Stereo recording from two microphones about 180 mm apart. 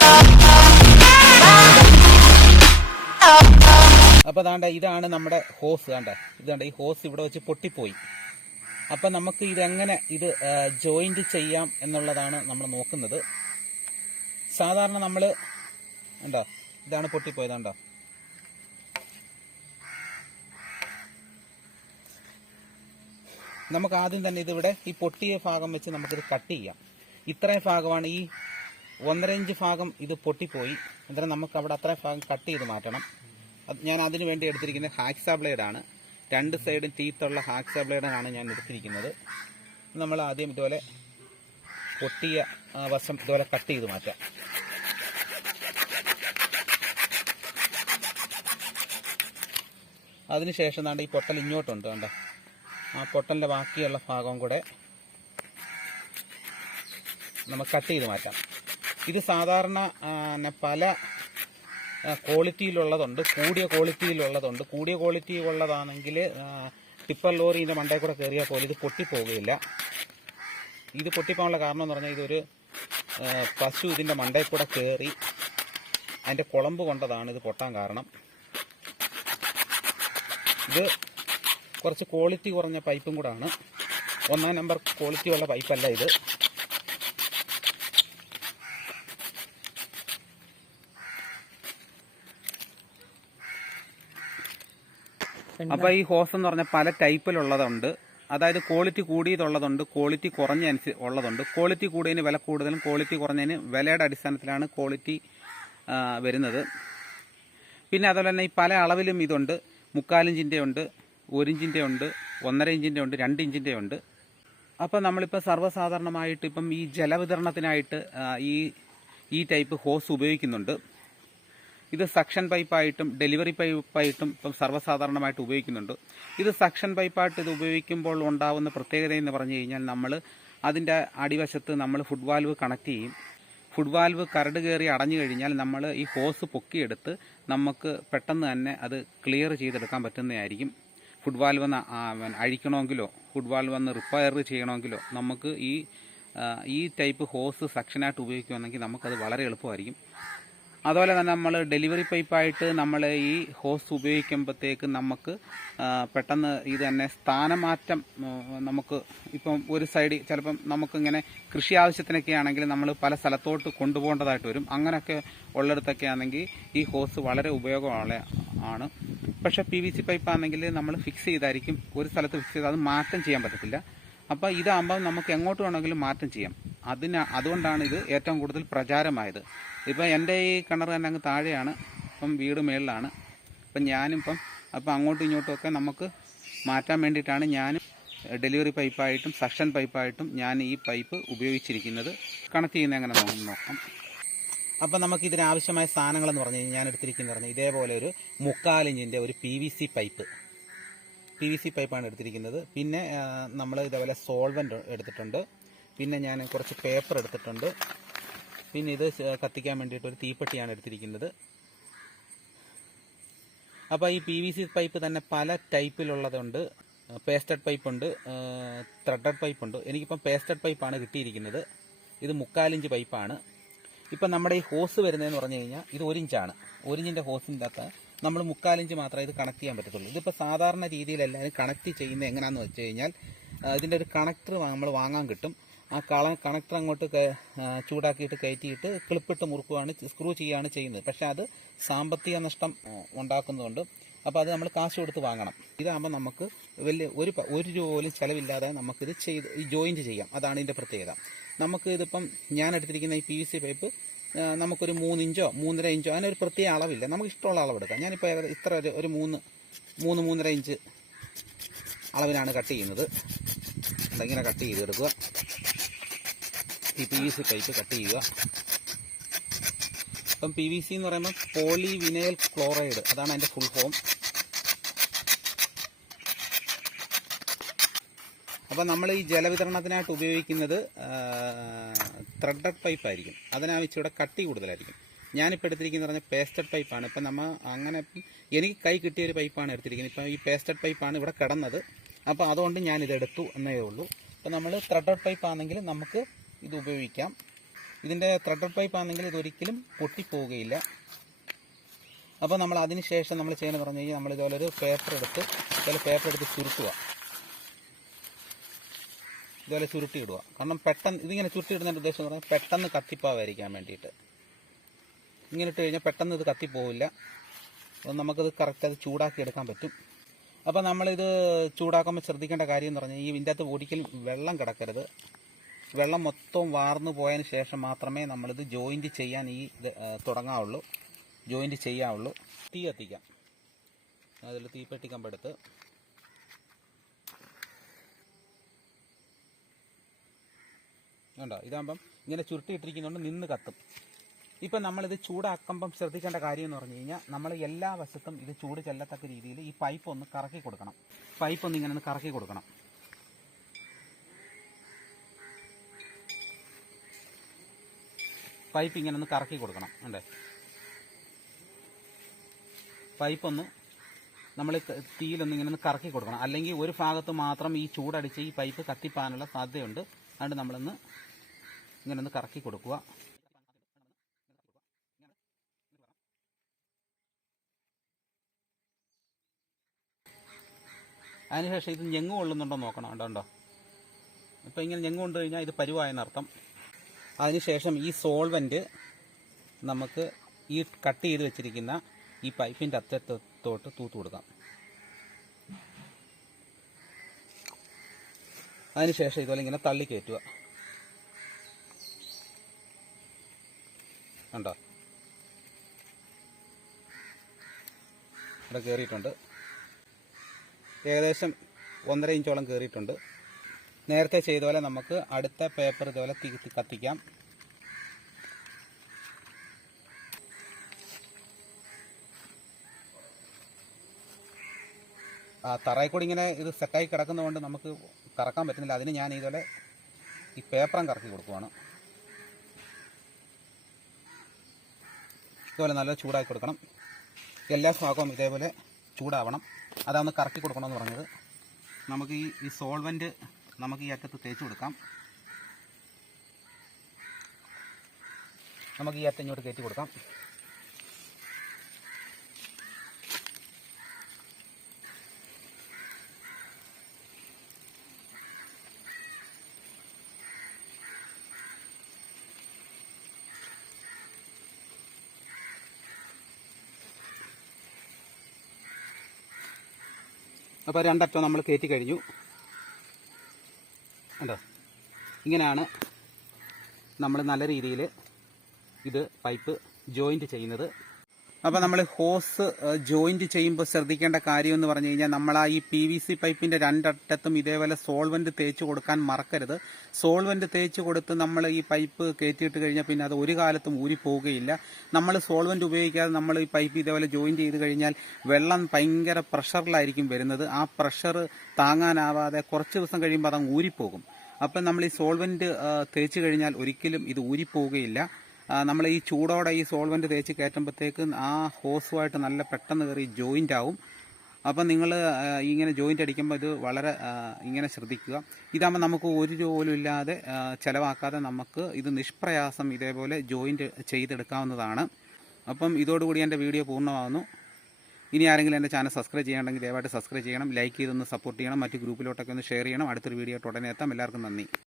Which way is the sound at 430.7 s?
30° right (ahead or behind).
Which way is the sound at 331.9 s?
35° right (ahead or behind).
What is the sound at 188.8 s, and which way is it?
Speech, centre (ahead or behind).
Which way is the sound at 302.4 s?
40° right (ahead or behind).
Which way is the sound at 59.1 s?
45° right (ahead or behind).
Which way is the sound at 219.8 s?
40° right (ahead or behind).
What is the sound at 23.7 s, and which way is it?
A man's voice, 40° right (ahead or behind).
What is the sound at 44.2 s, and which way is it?
Sawing, 10° right (ahead or behind).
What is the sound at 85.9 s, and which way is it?
Rub, 5° right (ahead or behind).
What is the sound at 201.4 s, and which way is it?
A man's voice, 45° right (ahead or behind).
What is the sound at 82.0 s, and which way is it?
Speech, 50° right (ahead or behind).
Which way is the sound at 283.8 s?
70° right (ahead or behind).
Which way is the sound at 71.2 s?
45° right (ahead or behind).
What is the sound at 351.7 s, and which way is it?
Speech, 10° left (ahead or behind).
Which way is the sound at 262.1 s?
45° right (ahead or behind).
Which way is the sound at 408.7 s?
40° right (ahead or behind).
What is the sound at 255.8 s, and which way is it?
Speech, 50° right (ahead or behind).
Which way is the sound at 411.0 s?
45° right (ahead or behind).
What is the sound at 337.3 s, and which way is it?
Vehicle, 5° left (ahead or behind).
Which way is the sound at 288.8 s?
50° right (ahead or behind).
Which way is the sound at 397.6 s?
5° right (ahead or behind).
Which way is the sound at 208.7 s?
35° right (ahead or behind).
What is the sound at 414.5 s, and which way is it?
Speech, 40° right (ahead or behind).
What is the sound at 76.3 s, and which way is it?
Speech, 45° right (ahead or behind).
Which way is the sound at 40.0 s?
35° right (ahead or behind).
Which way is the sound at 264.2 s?
45° right (ahead or behind).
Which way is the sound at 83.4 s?
10° right (ahead or behind).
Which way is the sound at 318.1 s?
45° right (ahead or behind).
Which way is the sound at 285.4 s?
50° right (ahead or behind).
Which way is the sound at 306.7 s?
25° right (ahead or behind).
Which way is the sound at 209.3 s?
45° right (ahead or behind).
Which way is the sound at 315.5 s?
50° right (ahead or behind).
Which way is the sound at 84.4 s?
45° right (ahead or behind).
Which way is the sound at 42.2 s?
45° right (ahead or behind).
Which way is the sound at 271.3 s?
Centre (ahead or behind).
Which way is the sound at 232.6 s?
55° right (ahead or behind).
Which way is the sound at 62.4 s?
40° right (ahead or behind).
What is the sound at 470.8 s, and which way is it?
A man's voice, 35° left (ahead or behind).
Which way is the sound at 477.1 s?
20° left (ahead or behind).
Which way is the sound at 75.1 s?
10° right (ahead or behind).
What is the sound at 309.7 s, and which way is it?
A man's voice, 40° right (ahead or behind).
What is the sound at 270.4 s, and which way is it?
Speech, 40° right (ahead or behind).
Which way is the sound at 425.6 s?
30° right (ahead or behind).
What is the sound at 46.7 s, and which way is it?
Sawing, 10° right (ahead or behind).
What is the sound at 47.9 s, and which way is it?
Rub, 10° right (ahead or behind).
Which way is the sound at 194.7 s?
45° right (ahead or behind).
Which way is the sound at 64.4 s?
40° right (ahead or behind).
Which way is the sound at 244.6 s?
40° right (ahead or behind).